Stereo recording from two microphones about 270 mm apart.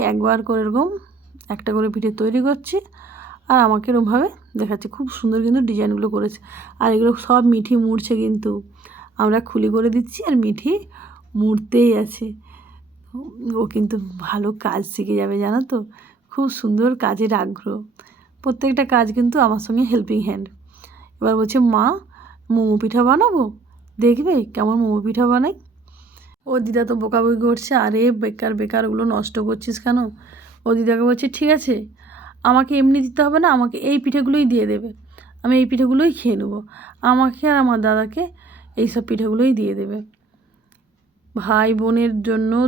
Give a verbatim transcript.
একবার করে এরকম একটা করে পিঠে তৈরি করছি আর আমাকে এরকমভাবে দেখাচ্ছে। খুব সুন্দর কিন্তু ডিজাইনগুলো করেছে। আর এগুলো সব মিঠি মুড়ছে, কিন্তু আমরা খুলি করে দিচ্ছি আর মিঠি মুড়তেই আছে। ও কিন্তু ভালো কাজ শিখে যাবে জানো তো, খুব সুন্দর কাজের আগ্রহ। প্রত্যেকটা কাজ কিন্তু আমার সঙ্গে হেল্পিং হ্যান্ড। এবার বলছে মা মোমো পিঠা বানাবো, দেখবে কেমন মোমো পিঠা বানাই। ও দিদা তো বকাবকি করছে, আরে বেকার বেকার ওগুলো নষ্ট করছিস কেন। ও দিদাকে বলছে ঠিক আছে আমাকে এমনি দিতে হবে না, আমাকে এই পিঠেগুলোই দিয়ে দেবে, আমি এই পিঠেগুলোই খেয়ে নেবো, আমাকে আর আমার দাদাকে এইসব পিঠেগুলোই দিয়ে দেবে। ভাই বোনের জন্য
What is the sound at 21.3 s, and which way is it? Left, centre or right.
Speech, centre.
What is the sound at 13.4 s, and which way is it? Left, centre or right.
A woman's voice, centre.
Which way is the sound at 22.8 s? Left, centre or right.
Centre.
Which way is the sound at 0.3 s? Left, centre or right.
Centre.